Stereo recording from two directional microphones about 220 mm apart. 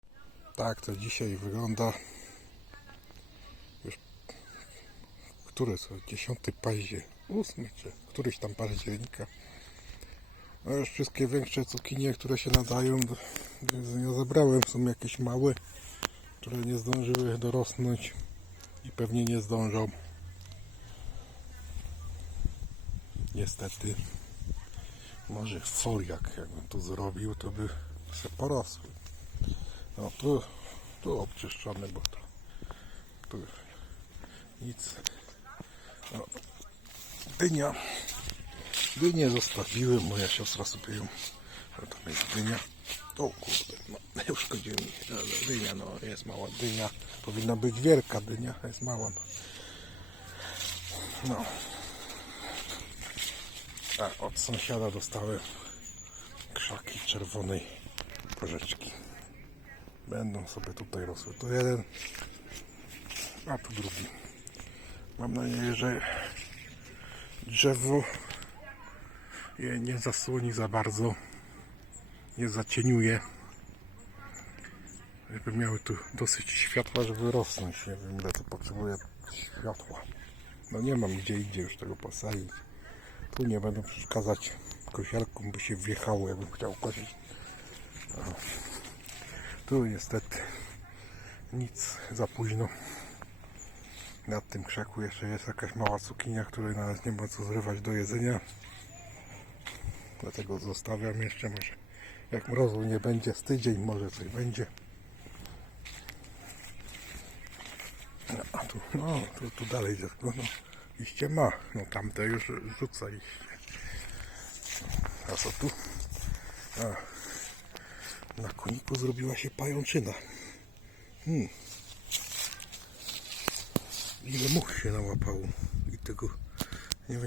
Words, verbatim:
Tak to dzisiaj wygląda. Już który to? dziesiąty października, ósmy czy któryś tam października. No już wszystkie większe cukinie, które się nadają, nie zabrałem. Są jakieś małe, które nie zdążyły dorosnąć i pewnie nie zdążą. Niestety. Może foliak, jakbym tu zrobił, to by się porosły. No tu, tu obczyszczone, bo to tu nic. No, dynia. Dynię zostawiłem, moja siostra sobie ją. No tam jest dynia. O kurde, no już szkodzi mi. Dynia, no jest mała dynia. Powinna być wielka dynia, a jest mała. No. no. A od sąsiada dostałem krzaki czerwonej porzeczki. Będą sobie tutaj rosły. To jeden, a tu drugi. Mam nadzieję, że drzewo je nie zasłoni za bardzo, nie zacieniuje, żeby miały tu dosyć światła, żeby rosnąć. Nie wiem, ile to potrzebuje światła. No nie mam gdzie indziej już tego posadzić. Tu nie będę przeszkadzać kosiarkom, by się wjechało, jakbym chciał kosić. No. Tu niestety nic, za późno. Na tym krzaku jeszcze jest jakaś mała cukinia, której nawet nie ma co zrywać do jedzenia. Dlatego zostawiam jeszcze, może jak mrozu nie będzie, z tydzień może coś będzie. No, a tu, no, tu, tu dalej no, no, liście ma, no tamte już rzuca liście. A co tu? A, na koniku zrobiła się pajączyna. Hmm. Ile much się nałapało i tego nie wiem,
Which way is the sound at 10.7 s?
10° left (ahead or behind).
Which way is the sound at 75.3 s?
10° left (ahead or behind).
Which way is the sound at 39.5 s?
5° right (ahead or behind).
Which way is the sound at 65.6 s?
10° left (ahead or behind).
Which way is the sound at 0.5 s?
10° left (ahead or behind).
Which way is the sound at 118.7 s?
5° left (ahead or behind).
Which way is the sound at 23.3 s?
Centre (ahead or behind).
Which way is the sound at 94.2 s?
10° left (ahead or behind).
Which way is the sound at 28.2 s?
10° left (ahead or behind).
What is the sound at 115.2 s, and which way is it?
Speech, 5° left (ahead or behind).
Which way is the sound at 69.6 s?
10° left (ahead or behind).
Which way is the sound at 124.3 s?
5° left (ahead or behind).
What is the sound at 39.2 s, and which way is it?
Speech, 10° left (ahead or behind).